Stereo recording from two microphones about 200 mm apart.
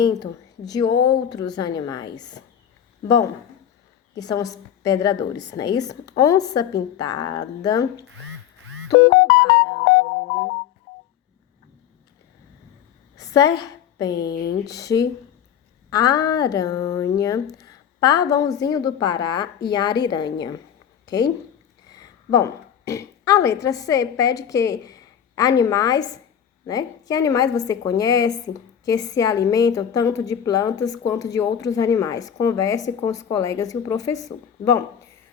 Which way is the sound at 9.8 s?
60° left (ahead or behind).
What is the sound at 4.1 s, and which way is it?
A woman's voice, 20° left (ahead or behind).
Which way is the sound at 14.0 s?
20° left (ahead or behind).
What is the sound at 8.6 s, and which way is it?
Music, 70° right (ahead or behind).